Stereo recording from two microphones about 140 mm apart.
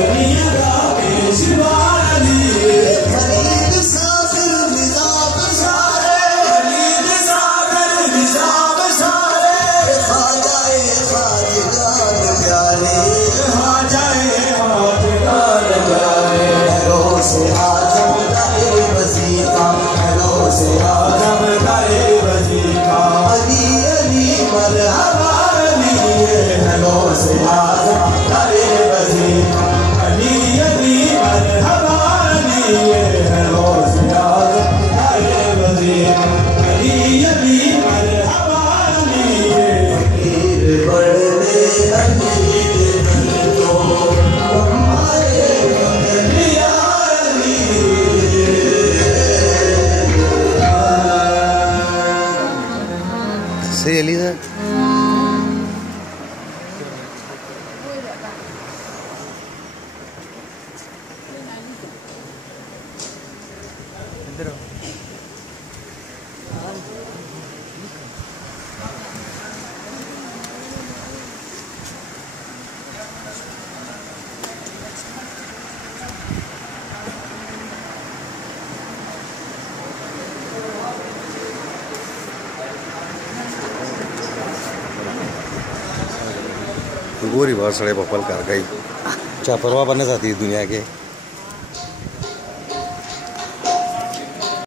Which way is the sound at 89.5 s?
35° left (ahead or behind).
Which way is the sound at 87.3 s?
10° left (ahead or behind).